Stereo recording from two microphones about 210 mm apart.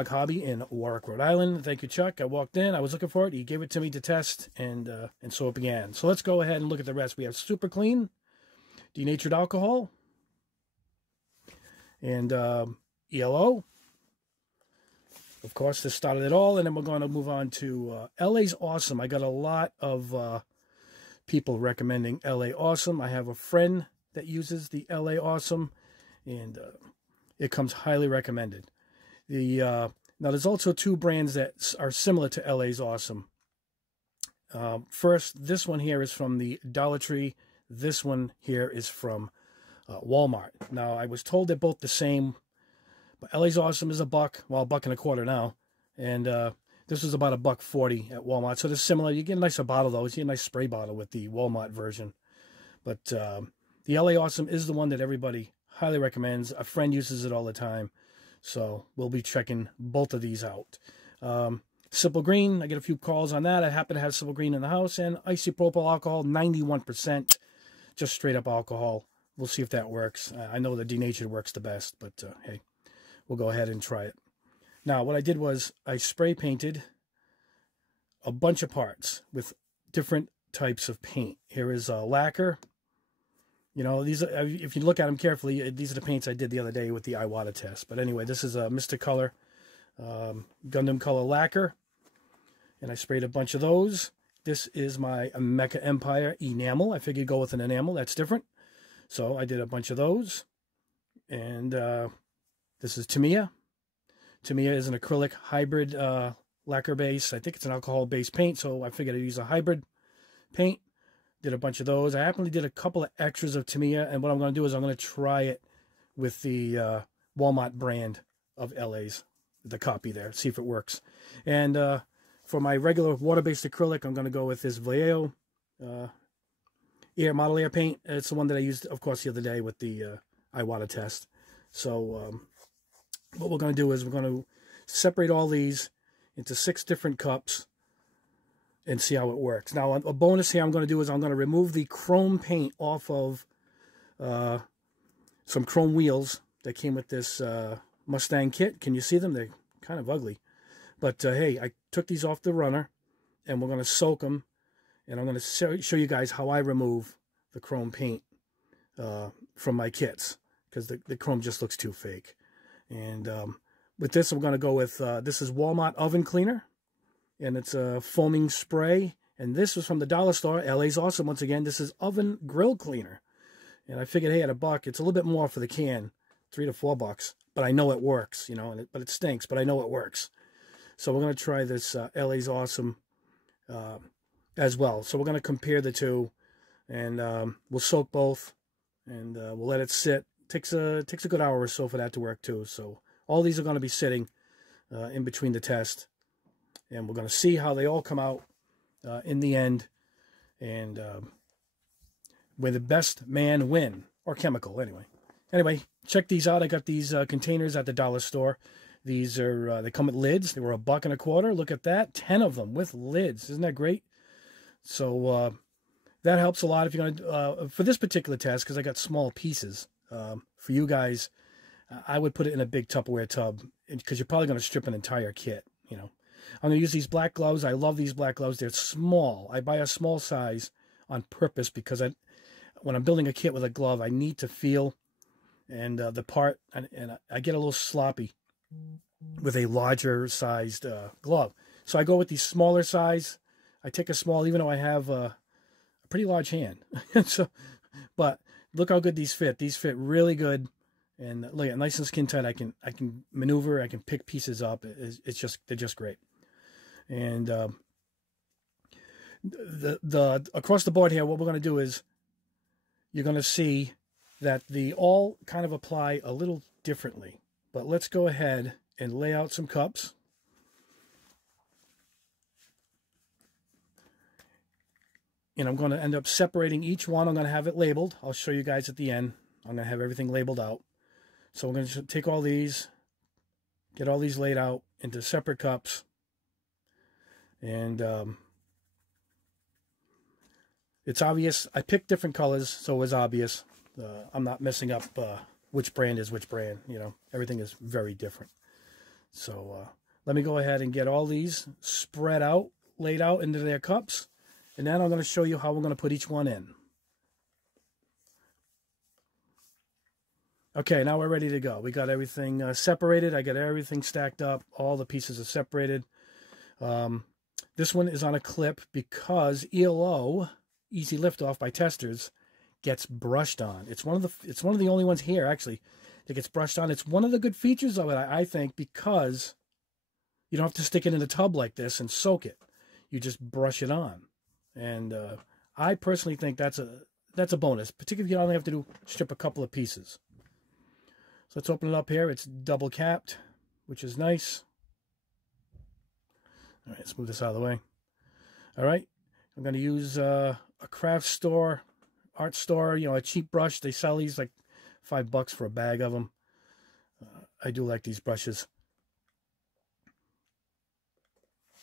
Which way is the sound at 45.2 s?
25° left (ahead or behind).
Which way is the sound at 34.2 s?
25° left (ahead or behind).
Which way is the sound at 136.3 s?
20° left (ahead or behind).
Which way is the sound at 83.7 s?
20° left (ahead or behind).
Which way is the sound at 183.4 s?
20° left (ahead or behind).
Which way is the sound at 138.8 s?
20° left (ahead or behind).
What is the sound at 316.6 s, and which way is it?
Speech, 25° left (ahead or behind).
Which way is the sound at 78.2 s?
25° left (ahead or behind).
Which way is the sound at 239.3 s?
15° left (ahead or behind).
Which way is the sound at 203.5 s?
25° left (ahead or behind).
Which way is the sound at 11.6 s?
20° left (ahead or behind).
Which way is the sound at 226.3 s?
25° left (ahead or behind).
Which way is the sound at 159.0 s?
20° left (ahead or behind).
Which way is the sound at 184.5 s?
20° left (ahead or behind).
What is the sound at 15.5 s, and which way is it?
Speech, 25° left (ahead or behind).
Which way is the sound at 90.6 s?
20° left (ahead or behind).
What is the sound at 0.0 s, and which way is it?
Speech, 15° left (ahead or behind).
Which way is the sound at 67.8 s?
25° left (ahead or behind).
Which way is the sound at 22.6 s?
20° left (ahead or behind).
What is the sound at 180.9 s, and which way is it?
Speech, 20° left (ahead or behind).